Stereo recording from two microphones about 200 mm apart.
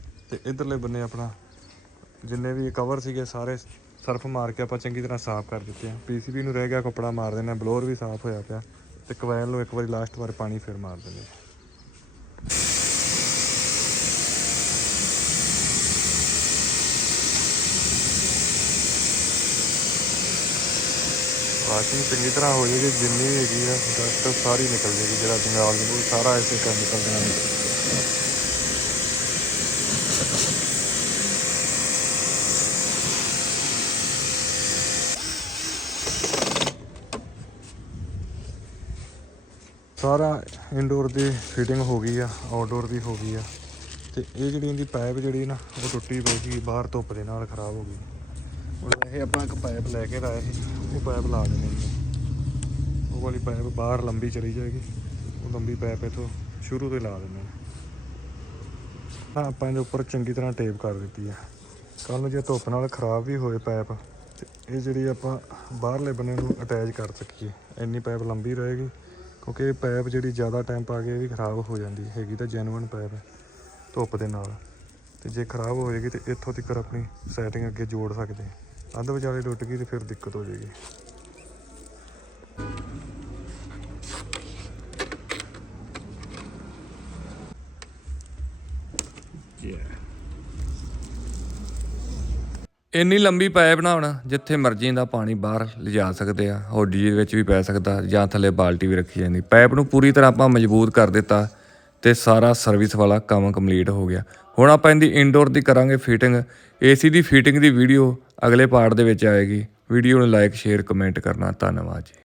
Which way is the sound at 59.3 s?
Centre (ahead or behind).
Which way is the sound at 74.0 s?
Centre (ahead or behind).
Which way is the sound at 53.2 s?
5° left (ahead or behind).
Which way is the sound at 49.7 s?
Centre (ahead or behind).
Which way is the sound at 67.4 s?
20° left (ahead or behind).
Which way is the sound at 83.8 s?
Centre (ahead or behind).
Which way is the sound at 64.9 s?
Centre (ahead or behind).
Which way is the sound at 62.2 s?
15° right (ahead or behind).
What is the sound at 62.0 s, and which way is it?
Speech, centre (ahead or behind).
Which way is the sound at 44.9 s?
15° left (ahead or behind).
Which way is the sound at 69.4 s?
20° left (ahead or behind).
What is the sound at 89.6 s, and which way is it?
Music, 50° right (ahead or behind).